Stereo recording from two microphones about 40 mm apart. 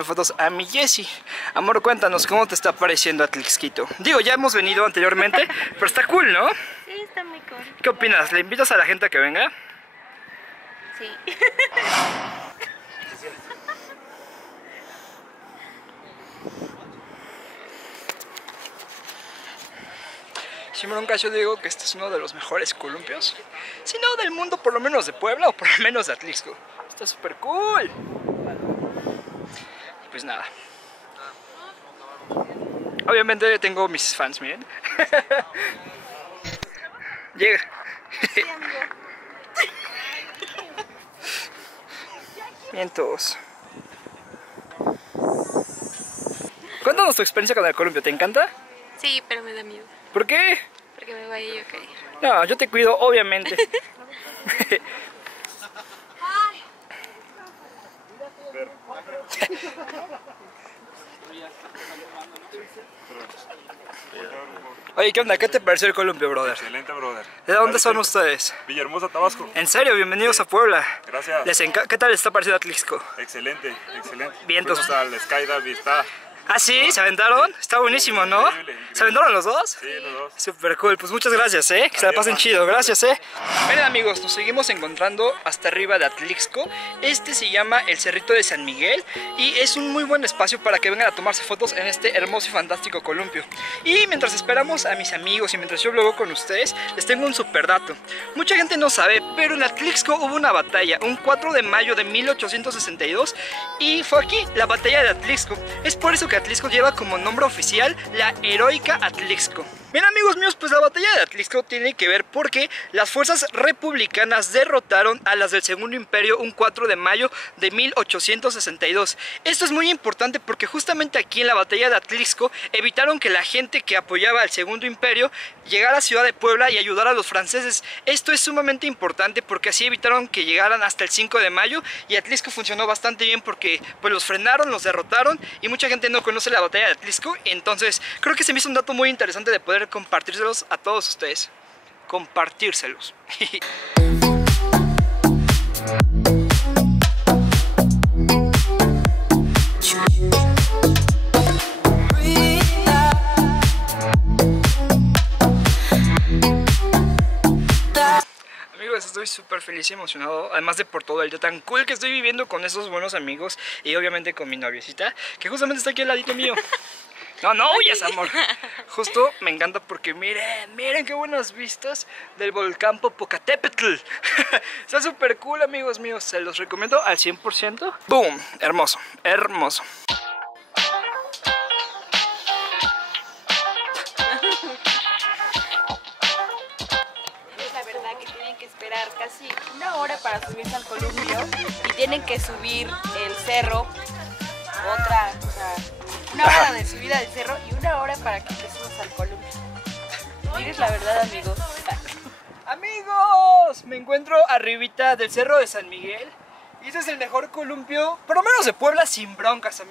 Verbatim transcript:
Fotos a mi Jessie. Amor, cuéntanos cómo te está pareciendo Atlixquito. Digo, ya hemos venido anteriormente, pero está cool, ¿no? Sí, está muy cool. ¿Qué opinas? ¿Le invitas a la gente a que venga? Sí. Siempre nunca yo digo que este es uno de los mejores columpios, si no del mundo, por lo menos de Puebla o por lo menos de Atlixco. Está súper cool. Pues nada. Obviamente tengo mis fans, miren. Llega. Sí, amigo. Vientos. Cuéntanos tu experiencia con el columpio, ¿te encanta? Sí, pero me da miedo. ¿Por qué? Porque me voy a caer. No, yo te cuido, obviamente. Oye, ¿qué onda? ¿Qué te pareció el columpio, brother? Excelente, brother. ¿De dónde son ustedes? Villahermosa, Tabasco. ¿En serio? Bienvenidos sí. a Puebla. Gracias. Les ¿Qué tal les está pareciendo Atlixco? Excelente, excelente. Vientos. Fuimos al Skydive, está... ¿Ah, sí? ¿Se aventaron? Está buenísimo, ¿no? Increíble, increíble. ¿Se aventaron los dos? Sí, los dos. Super cool. Pues muchas gracias, ¿eh? Que se la pasen chido. Gracias, ¿eh? Miren, amigos, nos seguimos encontrando hasta arriba de Atlixco. Este se llama el Cerrito de San Miguel y es un muy buen espacio para que vengan a tomarse fotos en este hermoso y fantástico columpio. Y mientras esperamos a mis amigos y mientras yo vlogo con ustedes, les tengo un super dato. Mucha gente no sabe, pero en Atlixco hubo una batalla, un cuatro de mayo de mil ochocientos sesenta y dos, y fue aquí, la batalla de Atlixco. Es por eso que Atlixco lleva como nombre oficial la heroica Atlixco. Bien, amigos míos, pues la batalla de Atlixco tiene que ver porque las fuerzas republicanas derrotaron a las del Segundo Imperio un cuatro de mayo de mil ochocientos sesenta y dos. Esto es muy importante porque justamente aquí en la batalla de Atlixco evitaron que la gente que apoyaba al Segundo Imperio llegara a Ciudad de Puebla y ayudara a los franceses. Esto es sumamente importante porque así evitaron que llegaran hasta el cinco de mayo y Atlixco funcionó bastante bien porque pues los frenaron, los derrotaron y mucha gente no conoce la batalla de Atlixco. Entonces creo que se me hizo un dato muy interesante de poder compartírselos a todos ustedes. Compartírselos. Amigos, estoy súper feliz y emocionado, además de por todo el día tan cool que estoy viviendo con esos buenos amigos y obviamente con mi noviecita, que justamente está aquí al ladito mío. No, no huyas, amor. Justo me encanta porque miren, miren qué buenas vistas del volcán Popocatépetl. Está súper cool, amigos míos. Se los recomiendo al cien por ciento. ¡Boom! Hermoso, hermoso. Es la verdad que tienen que esperar casi una hora para subirse al columpio y tienen que subir el cerro otra, o sea, una hora Ajá. de subida del cerro y una hora para que te subas al columpio. Diles la verdad, amigos. Amigos, me encuentro arribita del Cerro de San Miguel y este es el mejor columpio, por lo menos de Puebla, sin broncas, amigos.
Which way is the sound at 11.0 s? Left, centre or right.
Centre.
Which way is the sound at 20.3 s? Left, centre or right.
Centre.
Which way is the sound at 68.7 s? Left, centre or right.
Centre.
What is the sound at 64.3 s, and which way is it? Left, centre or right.
Speech, centre.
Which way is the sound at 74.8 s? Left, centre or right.
Centre.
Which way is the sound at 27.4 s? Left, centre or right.
Left.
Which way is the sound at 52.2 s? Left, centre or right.
Left.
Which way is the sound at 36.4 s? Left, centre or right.
Centre.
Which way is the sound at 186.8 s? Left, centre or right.
Centre.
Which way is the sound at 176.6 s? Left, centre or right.
Right.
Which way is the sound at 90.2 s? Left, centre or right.
Centre.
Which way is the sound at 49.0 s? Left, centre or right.
Centre.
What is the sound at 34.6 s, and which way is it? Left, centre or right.
Speech, left.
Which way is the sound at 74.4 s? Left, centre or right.
Centre.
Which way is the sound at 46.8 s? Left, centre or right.
Left.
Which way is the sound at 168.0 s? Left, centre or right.
Centre.